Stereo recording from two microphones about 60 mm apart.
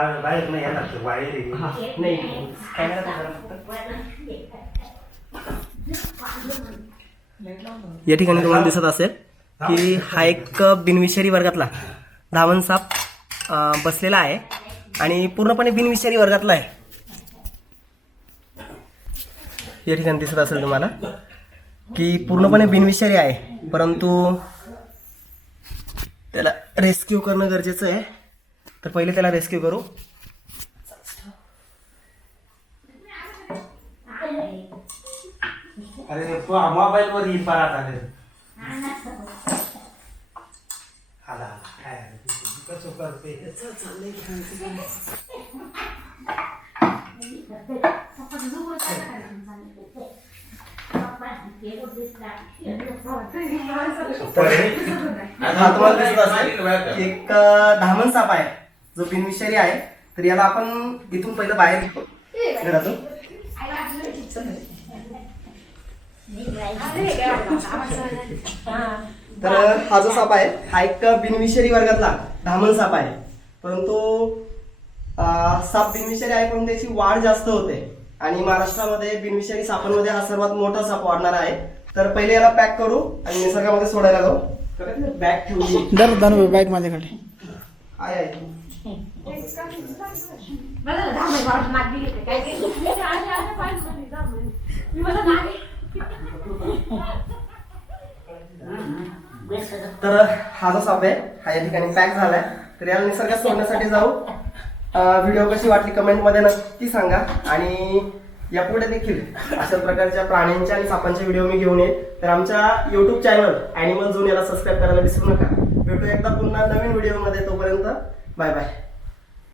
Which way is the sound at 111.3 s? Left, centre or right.
Centre.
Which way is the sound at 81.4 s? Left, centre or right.
Centre.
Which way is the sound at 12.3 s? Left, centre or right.
Right.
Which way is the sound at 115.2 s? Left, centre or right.
Centre.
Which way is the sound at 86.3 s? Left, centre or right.
Right.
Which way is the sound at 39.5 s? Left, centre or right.
Centre.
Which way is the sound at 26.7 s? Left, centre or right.
Right.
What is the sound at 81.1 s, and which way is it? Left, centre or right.
Speech, centre.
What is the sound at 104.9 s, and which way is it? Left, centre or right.
A man's voice, left.